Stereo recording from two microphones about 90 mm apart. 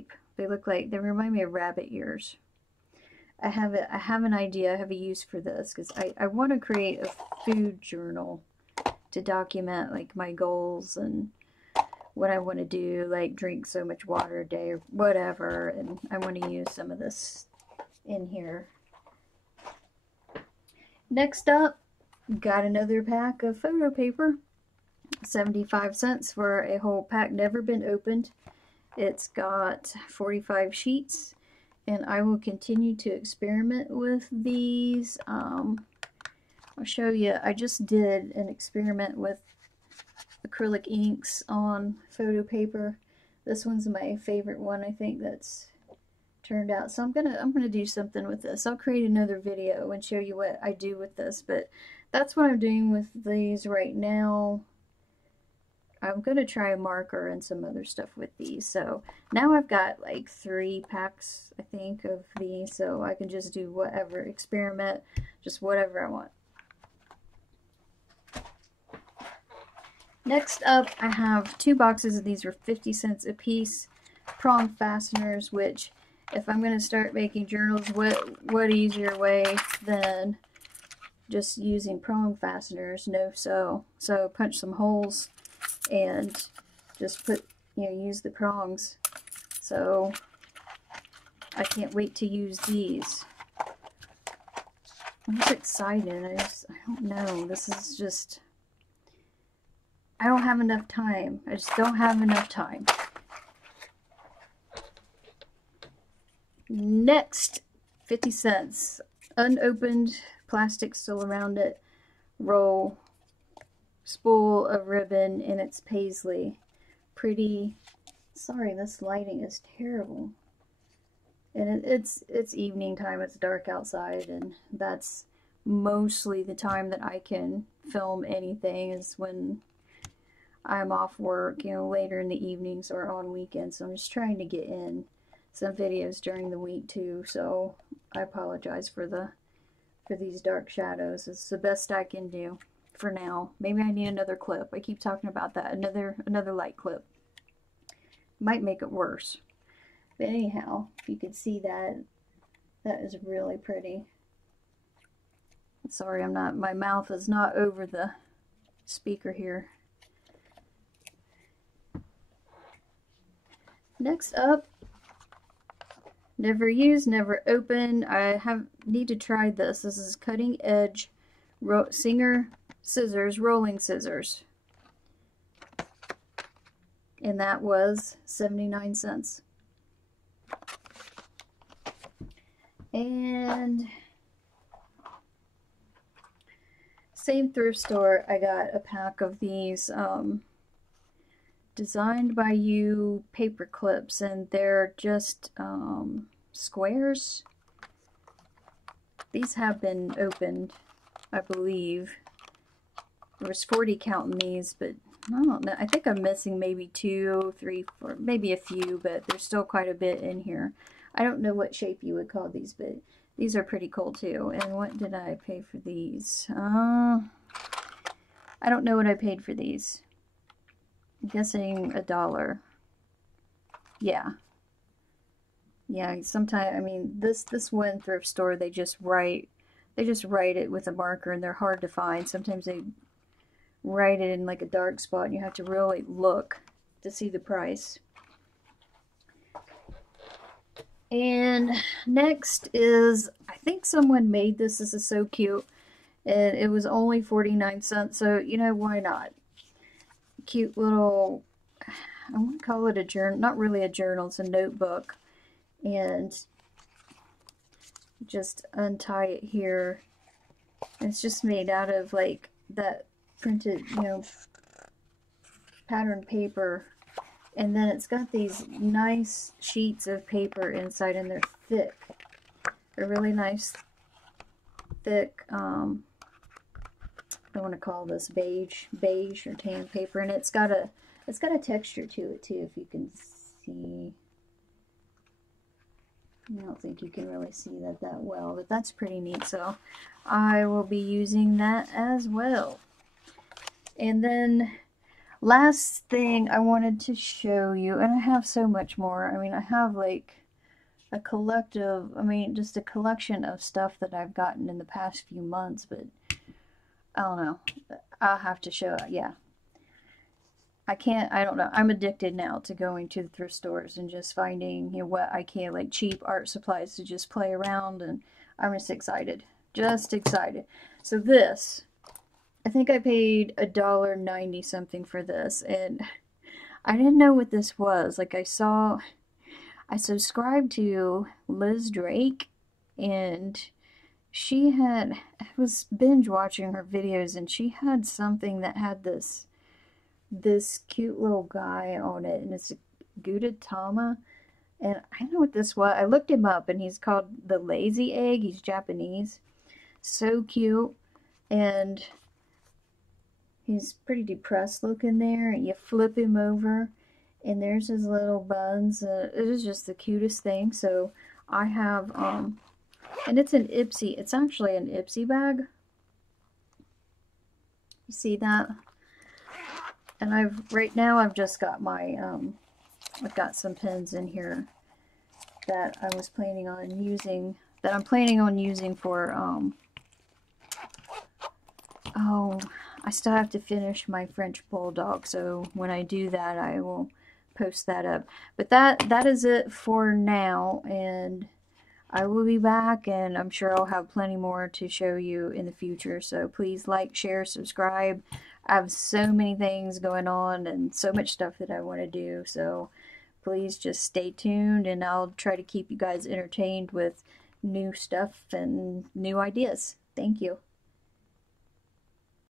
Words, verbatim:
They look like, they remind me of rabbit ears. I have a, I have an idea, I have a use for this, because I, I want to create a food journal to document like my goals and what I want to do, like drink so much water a day or whatever, and I want to use some of this in here. Next up, got another pack of photo paper. seventy-five cents for a whole pack, never been opened. It's got forty-five sheets, and I will continue to experiment with these. Um, I'll show you, I just did an experiment with acrylic inks on photo paper. This one's my favorite one, I think, that's turned out. So I'm gonna I'm gonna do something with this. I'll create another video and show you what I do with this, but that's what I'm doing with these right now. I'm gonna try a marker and some other stuff with these. So now I've got like three packs, I think, of these, so I can just do whatever, experiment, just whatever I want. Next up, I have two boxes of these. Are fifty cents a piece. Prong fasteners, which if I'm going to start making journals, what what easier way than just using prong fasteners? No, so so punch some holes and just put, you know, use the prongs. So I can't wait to use these. I'm just excited. I just I don't know. This is just, I don't have enough time. I just don't have enough time. Next, fifty cents. Unopened plastic still around it. Roll. Spool of ribbon, and it's paisley. Pretty. Sorry, this lighting is terrible. And it, it's it's evening time. It's dark outside, and that's mostly the time that I can film anything, is when I'm off work, you know, later in the evenings or on weekends. So I'm just trying to get in some videos during the week too, so I apologize for the for these dark shadows. It's the best I can do for now. Maybe I need another clip. I keep talking about that. Another another light clip might make it worse. But anyhow, if you could see that, that is really pretty. Sorry, I'm not, my mouth is not over the speaker here. Next up, never used, never opened. I have need to try this. This is cutting edge ro Singer scissors, rolling scissors, and that was seventy-nine cents. And same thrift store, I got a pack of these um, Designed by You paper clips, and they're just um, squares. These have been opened, I believe. There was forty counting these, but I don't know. I think I'm missing maybe two, three, four, maybe a few, but there's still quite a bit in here. I don't know what shape you would call these, but these are pretty cool too. And what did I pay for these? Uh, I don't know what I paid for these. I'm guessing a dollar. Yeah. Yeah, sometimes, I mean, this this one thrift store, they just write, they just write it with a marker, and they're hard to find. Sometimes they write it in like a dark spot, and you have to really look to see the price. And next is, I think someone made this. This is so cute. And it was only forty-nine cents, so, you know, why not? Cute little, I want to call it a journal. Not really a journal, it's a notebook. And just untie it here. And it's just made out of, like, that printed, you know, patterned paper. And then it's got these nice sheets of paper inside, and they're thick. They're really nice, thick, um, I want to call this beige, beige or tan paper, and it's got a, it's got a texture to it too. If you can see, I don't think you can really see that that well, but that's pretty neat. So I will be using that as well. And then last thing I wanted to show you, and I have so much more. I mean, I have like a collective, I mean, just a collection of stuff that I've gotten in the past few months, but I don't know. I'll have to show it. Yeah. I can't, I don't know. I'm addicted now to going to the thrift stores and just finding, you know, what I can, like cheap art supplies to just play around, and I'm just excited. Just excited. So this, I think I paid a dollar ninety something for this, and I didn't know what this was. Like, I saw, I subscribed to Liz Drake, and she had, I was binge watching her videos, and she had something that had this, this cute little guy on it, and it's a Gudetama, and I don't know what this was. I looked him up, and he's called the Lazy Egg. He's Japanese. So cute, and he's pretty depressed looking there, and you flip him over, and there's his little buns. Uh, it is just the cutest thing. So I have, um, and it's an Ipsy. It's actually an Ipsy bag. You see that? And I've, right now I've just got my, um, I've got some pins in here that I was planning on using, that I'm planning on using for, um, oh, I still have to finish my French Bulldog, so when I do that, I will post that up. But that that is it for now, and I will be back, and I'm sure I'll have plenty more to show you in the future. So please like, share, subscribe. I have so many things going on and so much stuff that I want to do, so please just stay tuned, and I'll try to keep you guys entertained with new stuff and new ideas. Thank you.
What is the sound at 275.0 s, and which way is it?
Speech, 15° right (ahead or behind).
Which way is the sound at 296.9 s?
35° right (ahead or behind).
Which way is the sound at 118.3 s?
35° right (ahead or behind).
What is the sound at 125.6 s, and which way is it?
Speech, 15° right (ahead or behind).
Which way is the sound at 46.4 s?
30° right (ahead or behind).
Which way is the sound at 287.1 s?
40° right (ahead or behind).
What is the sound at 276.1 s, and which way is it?
Writing, centre (ahead or behind).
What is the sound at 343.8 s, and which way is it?
A woman's voice, 25° right (ahead or behind).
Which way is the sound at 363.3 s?
15° right (ahead or behind).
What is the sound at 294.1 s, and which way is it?
A woman's voice, 5° right (ahead or behind).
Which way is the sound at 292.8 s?
Centre (ahead or behind).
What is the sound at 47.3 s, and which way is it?
Speech, 15° right (ahead or behind).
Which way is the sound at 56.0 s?
20° right (ahead or behind).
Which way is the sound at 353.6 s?
25° right (ahead or behind).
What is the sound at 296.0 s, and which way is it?
Speech, 15° left (ahead or behind).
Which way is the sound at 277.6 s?
20° right (ahead or behind).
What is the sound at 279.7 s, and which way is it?
Speech, 10° right (ahead or behind).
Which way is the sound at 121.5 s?
30° right (ahead or behind).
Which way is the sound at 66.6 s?
15° left (ahead or behind).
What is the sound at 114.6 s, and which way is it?
Speech, 10° right (ahead or behind).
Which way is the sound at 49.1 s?
25° right (ahead or behind).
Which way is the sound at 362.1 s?
5° left (ahead or behind).